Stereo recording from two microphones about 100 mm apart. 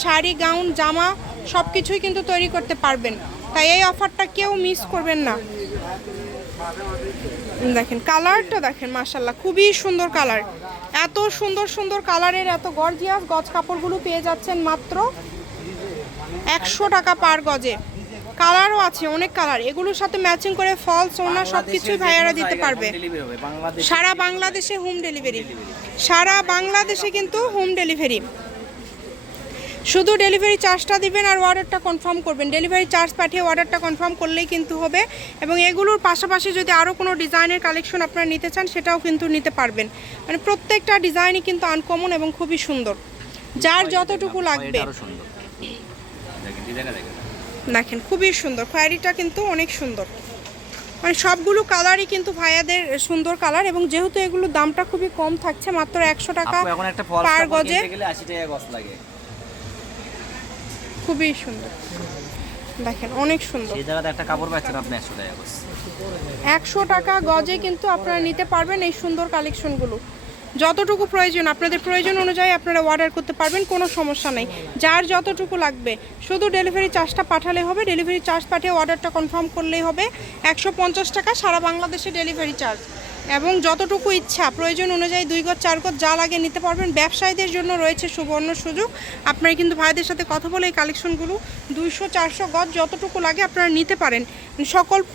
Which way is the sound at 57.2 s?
Centre (ahead or behind).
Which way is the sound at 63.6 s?
20° left (ahead or behind).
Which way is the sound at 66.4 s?
25° right (ahead or behind).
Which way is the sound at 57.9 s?
20° left (ahead or behind).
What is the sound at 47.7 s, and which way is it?
Speech, 5° left (ahead or behind).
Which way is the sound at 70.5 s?
Centre (ahead or behind).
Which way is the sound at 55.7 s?
5° left (ahead or behind).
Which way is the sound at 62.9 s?
Centre (ahead or behind).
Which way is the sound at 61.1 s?
Centre (ahead or behind).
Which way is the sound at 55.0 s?
25° left (ahead or behind).